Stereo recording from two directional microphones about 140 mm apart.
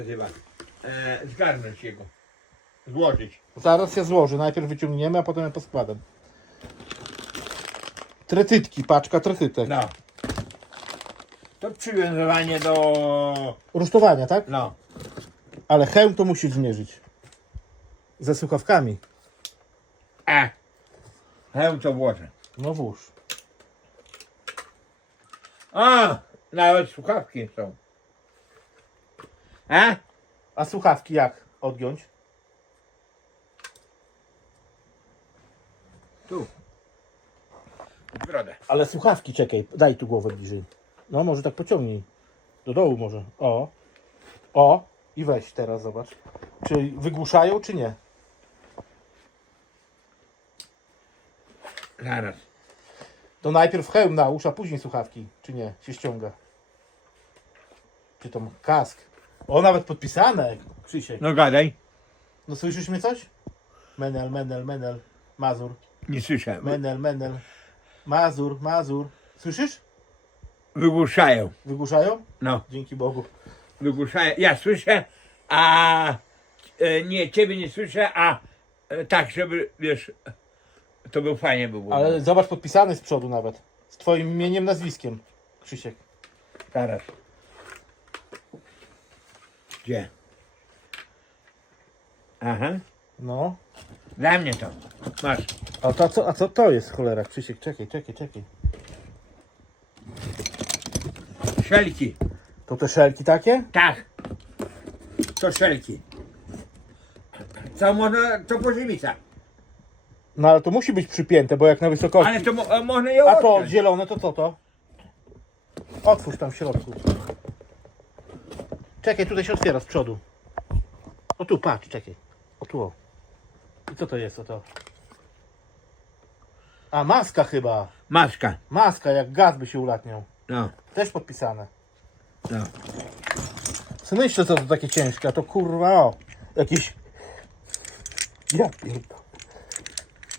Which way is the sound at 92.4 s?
10° right (ahead or behind).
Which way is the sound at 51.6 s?
10° right (ahead or behind).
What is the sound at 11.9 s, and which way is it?
Speech, 20° left (ahead or behind).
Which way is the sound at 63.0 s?
Centre (ahead or behind).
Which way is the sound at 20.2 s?
5° right (ahead or behind).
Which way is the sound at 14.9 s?
40° right (ahead or behind).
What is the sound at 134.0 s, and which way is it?
Chopping, 30° right (ahead or behind).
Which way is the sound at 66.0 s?
5° right (ahead or behind).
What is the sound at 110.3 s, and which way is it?
A man's voice, 10° right (ahead or behind).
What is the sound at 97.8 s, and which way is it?
Speech, 40° right (ahead or behind).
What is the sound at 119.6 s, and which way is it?
Speech, 5° right (ahead or behind).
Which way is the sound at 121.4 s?
5° right (ahead or behind).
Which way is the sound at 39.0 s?
35° left (ahead or behind).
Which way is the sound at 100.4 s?
5° right (ahead or behind).